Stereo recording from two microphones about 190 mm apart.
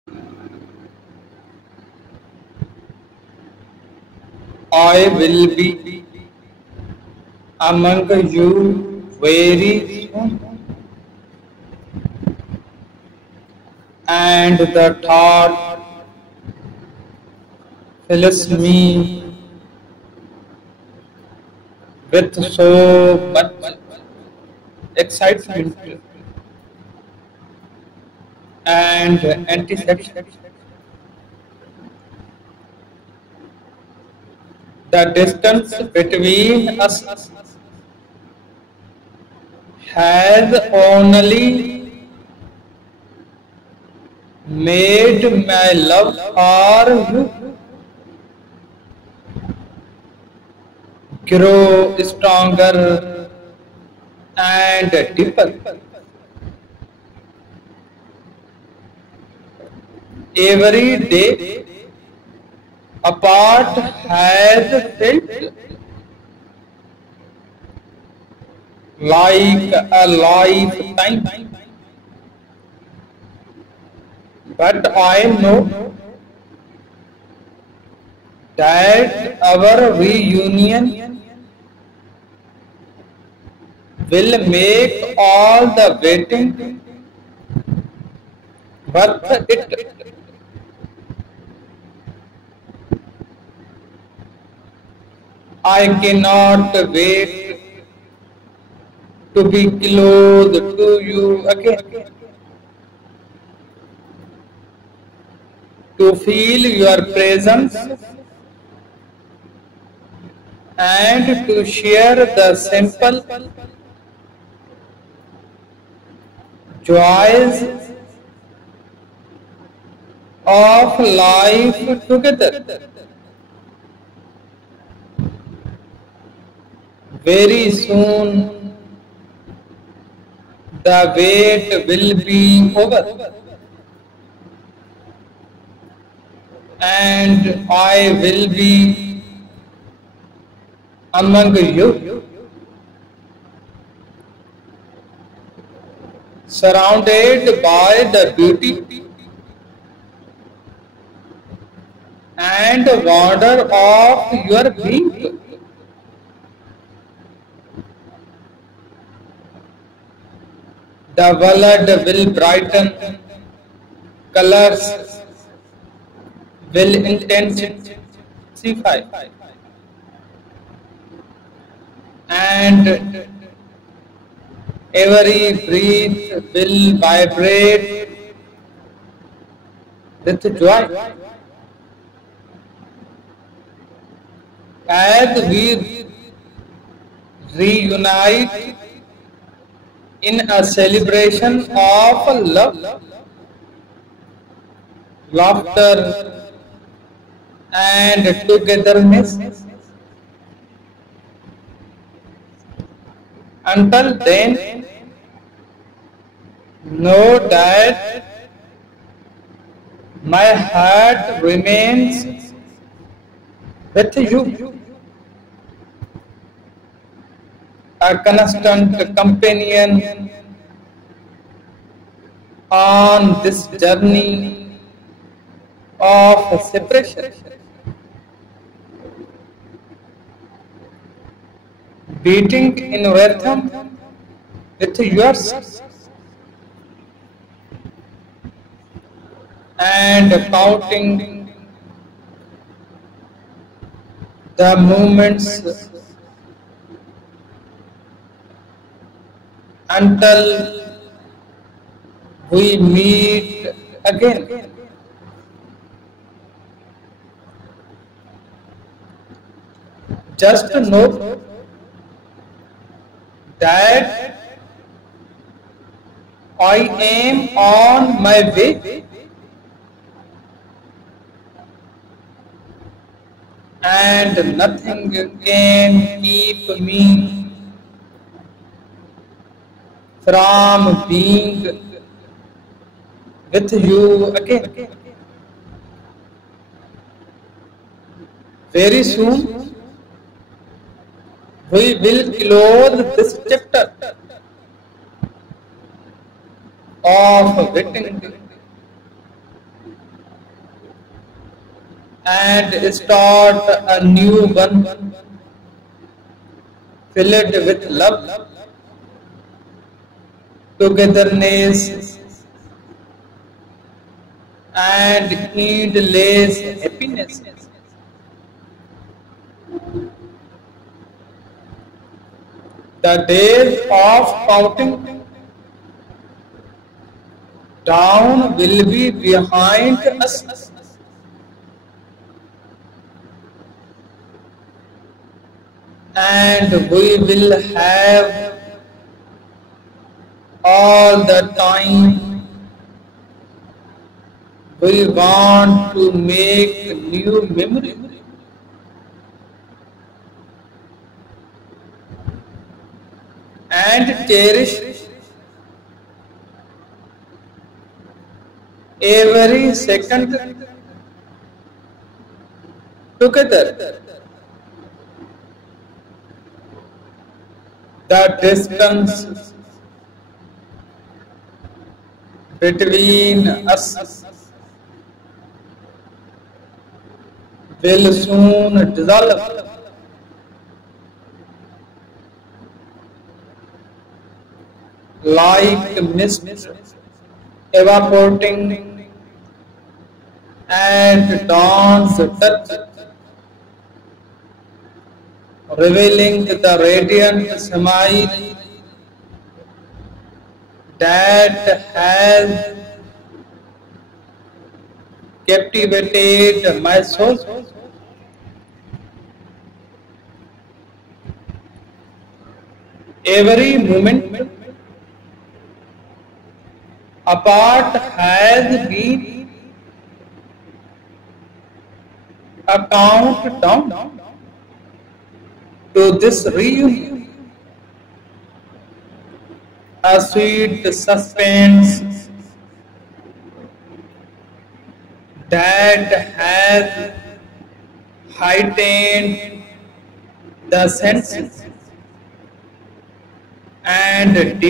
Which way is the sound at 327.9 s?
15° right (ahead or behind).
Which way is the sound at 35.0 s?
10° right (ahead or behind).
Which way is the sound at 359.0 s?
15° right (ahead or behind).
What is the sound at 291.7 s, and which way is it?
A man's voice, 15° right (ahead or behind).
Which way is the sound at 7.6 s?
10° right (ahead or behind).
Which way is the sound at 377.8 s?
15° right (ahead or behind).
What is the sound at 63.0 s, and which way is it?
A man's voice, 45° right (ahead or behind).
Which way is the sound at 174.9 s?
15° right (ahead or behind).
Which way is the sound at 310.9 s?
15° right (ahead or behind).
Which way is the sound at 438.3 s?
10° right (ahead or behind).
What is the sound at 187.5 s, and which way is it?
A man's voice, 10° right (ahead or behind).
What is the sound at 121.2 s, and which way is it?
Speech, 45° right (ahead or behind).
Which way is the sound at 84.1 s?
10° right (ahead or behind).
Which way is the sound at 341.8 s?
15° right (ahead or behind).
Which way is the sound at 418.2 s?
50° right (ahead or behind).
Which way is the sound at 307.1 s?
15° right (ahead or behind).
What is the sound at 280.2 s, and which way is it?
Mantra, 15° right (ahead or behind).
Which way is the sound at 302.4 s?
15° right (ahead or behind).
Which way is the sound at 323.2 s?
15° right (ahead or behind).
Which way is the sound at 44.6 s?
10° right (ahead or behind).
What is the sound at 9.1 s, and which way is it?
Mantra, 10° right (ahead or behind).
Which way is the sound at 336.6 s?
15° right (ahead or behind).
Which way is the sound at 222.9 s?
15° right (ahead or behind).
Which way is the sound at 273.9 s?
15° right (ahead or behind).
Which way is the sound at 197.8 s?
15° right (ahead or behind).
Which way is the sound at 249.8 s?
15° right (ahead or behind).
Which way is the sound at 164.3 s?
15° right (ahead or behind).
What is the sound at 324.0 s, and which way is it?
Speech, 45° right (ahead or behind).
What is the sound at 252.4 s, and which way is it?
A man's voice, 15° right (ahead or behind).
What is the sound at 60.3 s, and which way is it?
A man's voice, 10° right (ahead or behind).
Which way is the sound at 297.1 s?
15° right (ahead or behind).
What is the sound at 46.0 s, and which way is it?
Speech, 45° right (ahead or behind).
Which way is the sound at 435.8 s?
10° right (ahead or behind).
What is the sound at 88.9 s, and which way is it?
A man's voice, 15° right (ahead or behind).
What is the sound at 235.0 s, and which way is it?
A man's voice, 10° right (ahead or behind).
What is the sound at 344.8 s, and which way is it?
Mantra, 15° right (ahead or behind).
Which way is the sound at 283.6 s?
15° right (ahead or behind).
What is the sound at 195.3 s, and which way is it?
A man's voice, 15° right (ahead or behind).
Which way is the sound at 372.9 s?
15° right (ahead or behind).